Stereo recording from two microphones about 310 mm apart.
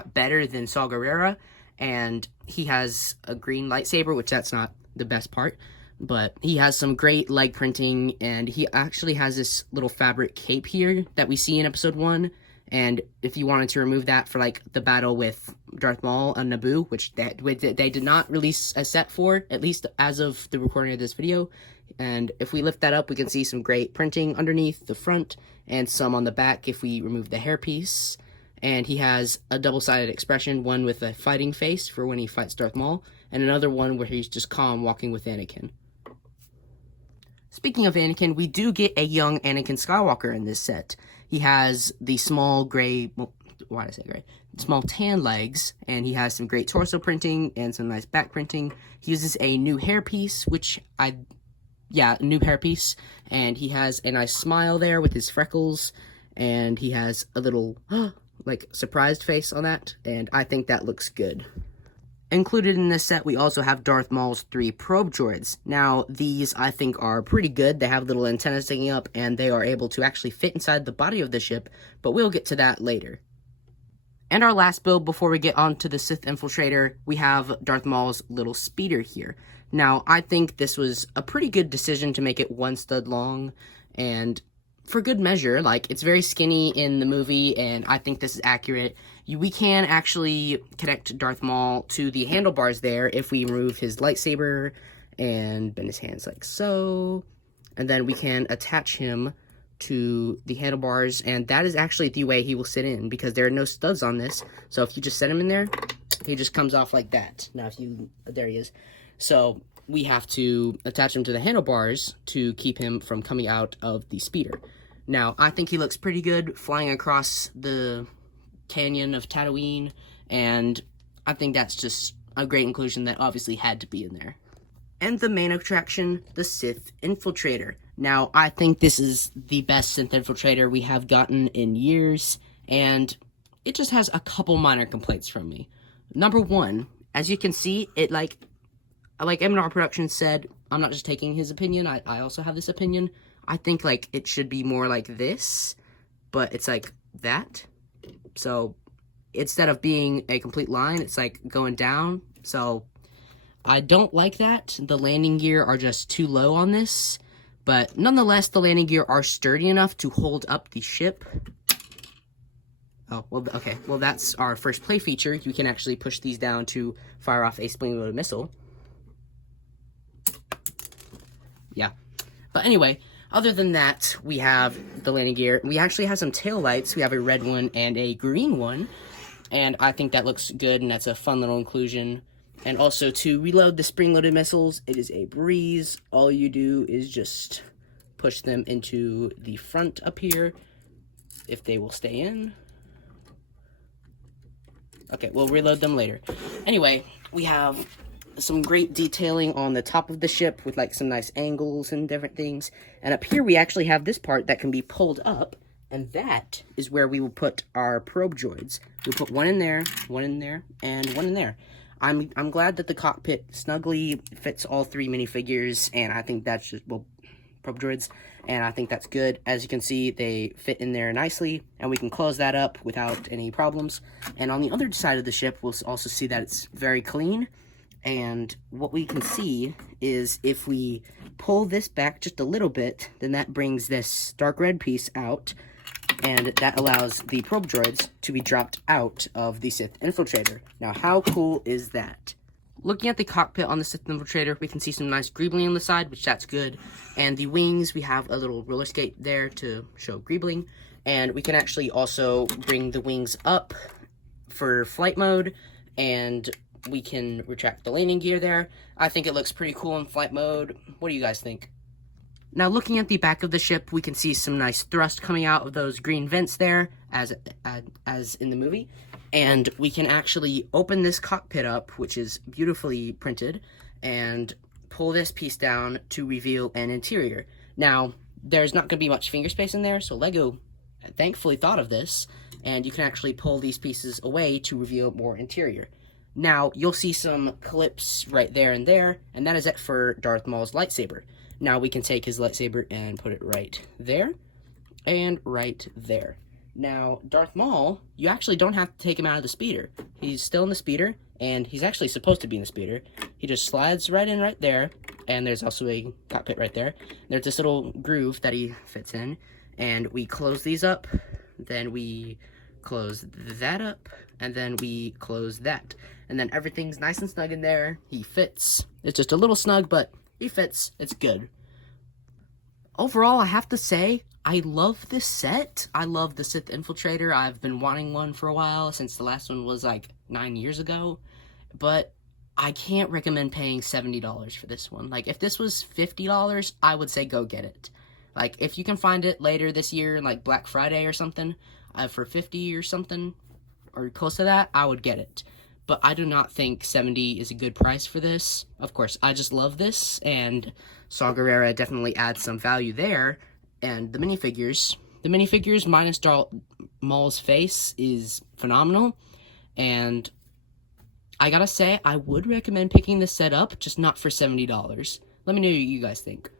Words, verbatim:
better than Saw Gerrera, and he has a green lightsaber, which that's not the best part, but he has some great leg printing, and he actually has this little fabric cape here that we see in episode one, and if you wanted to remove that for, like, the battle with Darth Maul on Naboo, which they, they did not release a set for, at least as of the recording of this video, and if we lift that up, we can see some great printing underneath the front, and some on the back if we remove the hairpiece. And he has a double-sided expression, one with a fighting face for when he fights Darth Maul, and another one where he's just calm walking with Anakin. Speaking of Anakin, we do get a young Anakin Skywalker in this set. He has the small gray, well, why did I say gray? Small tan legs, and he has some great torso printing and some nice back printing. He uses a new hairpiece, which I, yeah, new hairpiece, and he has a nice smile there with his freckles, and he has a little, like, surprised face on that, and I think that looks good. Included in this set, we also have Darth Maul's three probe droids. Now, these, I think, are pretty good. They have little antennas sticking up, and they are able to actually fit inside the body of the ship, but we'll get to that later. And our last build before we get on to the Sith Infiltrator, we have Darth Maul's little speeder here. Now, I think this was a pretty good decision to make it one stud long, and for good measure. Like, it's very skinny in the movie, and I think this is accurate. You, we can actually connect Darth Maul to the handlebars there if we remove his lightsaber and bend his hands like so. And then we can attach him to the handlebars, and that is actually the way he will sit in, because there are no studs on this. So if you just set him in there, he just comes off like that. Now, if you, there he is. So we have to attach him to the handlebars to keep him from coming out of the speeder. Now, I think he looks pretty good flying across the canyon of Tatooine, and I think that's just a great inclusion that obviously had to be in there. And the main attraction, the Sith Infiltrator. Now, I think this is the best Sith Infiltrator we have gotten in years, and it just has a couple minor complaints from me. Number one, as you can see, it like, like M and R Productions said, I'm not just taking his opinion, I, I also have this opinion. I think, like, it should be more like this, but it's like that. So, instead of being a complete line, it's, like, going down. So, I don't like that. The landing gear are just too low on this. But, nonetheless, the landing gear are sturdy enough to hold up the ship. Oh, well, okay. Well, that's our first play feature. You can actually push these down to fire off a spring-loaded missile. Yeah. But anyway, other than that, we have the landing gear. We actually have some tail lights. We have a red one and a green one. And I think that looks good, and that's a fun little inclusion. And also, to reload the spring-loaded missiles, it is a breeze. All you do is just push them into the front up here, if they will stay in. Okay, we'll reload them later. Anyway, we have some great detailing on the top of the ship with like some nice angles and different things. And up here we actually have this part that can be pulled up, and that is where we will put our probe droids. We'll put one in there, one in there, and one in there. I'm I'm glad that the cockpit snugly fits all three minifigures, and I think that's just, well, probe droids, and I think that's good. As you can see, they fit in there nicely, and we can close that up without any problems. And on the other side of the ship, we'll also see that it's very clean. And what we can see is if we pull this back just a little bit, then that brings this dark red piece out, and that allows the probe droids to be dropped out of the Sith Infiltrator. Now, how cool is that? Looking at the cockpit on the Sith Infiltrator, we can see some nice greebling on the side, which that's good. And the wings, we have a little roller skate there to show greebling. And we can actually also bring the wings up for flight mode, and we can retract the landing gear there. I think it looks pretty cool in flight mode. What do you guys think? Now, looking at the back of the ship, we can see some nice thrust coming out of those green vents there, as uh, as in the movie. And we can actually open this cockpit up, which is beautifully printed, and pull this piece down to reveal an interior. Now, there's not going to be much finger space in there, so LEGO thankfully thought of this, and you can actually pull these pieces away to reveal more interior. Now, you'll see some clips right there and there, and that is it for Darth Maul's lightsaber. Now we can take his lightsaber and put it right there, and right there. Now, Darth Maul, you actually don't have to take him out of the speeder. He's still in the speeder, and he's actually supposed to be in the speeder. He just slides right in right there, and there's also a cockpit right there. There's this little groove that he fits in, and we close these up, then we close that up, and then we close that. And then everything's nice and snug in there. He fits. It's just a little snug, but he fits. It's good. Overall, I have to say, I love this set. I love the Sith Infiltrator. I've been wanting one for a while, since the last one was like nine years ago. But I can't recommend paying seventy dollars for this one. Like, if this was fifty dollars, I would say go get it. Like, if you can find it later this year, like Black Friday or something, uh, for fifty or something, or close to that, I would get it. But I do not think seventy is a good price for this. Of course, I just love this, and Saw Gerrera definitely adds some value there. And the minifigures, the minifigures minus Darth Maul's face is phenomenal. And I gotta say, I would recommend picking this set up, just not for seventy dollars. Let me know what you guys think.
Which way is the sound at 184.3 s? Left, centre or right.
Left.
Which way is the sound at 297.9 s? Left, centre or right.
Centre.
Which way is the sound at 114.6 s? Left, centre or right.
Centre.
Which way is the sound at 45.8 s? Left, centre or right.
Centre.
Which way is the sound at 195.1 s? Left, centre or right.
Left.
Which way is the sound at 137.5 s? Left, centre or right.
Centre.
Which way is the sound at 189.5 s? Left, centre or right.
Left.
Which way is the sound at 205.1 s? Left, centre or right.
Left.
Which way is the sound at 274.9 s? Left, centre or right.
Centre.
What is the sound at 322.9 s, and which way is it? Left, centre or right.
Speech, centre.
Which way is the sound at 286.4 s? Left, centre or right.
Centre.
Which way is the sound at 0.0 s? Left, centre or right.
Centre.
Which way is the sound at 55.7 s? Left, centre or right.
Centre.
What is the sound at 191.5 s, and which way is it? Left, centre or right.
Speech, left.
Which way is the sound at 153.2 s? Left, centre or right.
Centre.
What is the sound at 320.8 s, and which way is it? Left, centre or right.
Speech, centre.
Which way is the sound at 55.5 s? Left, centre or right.
Left.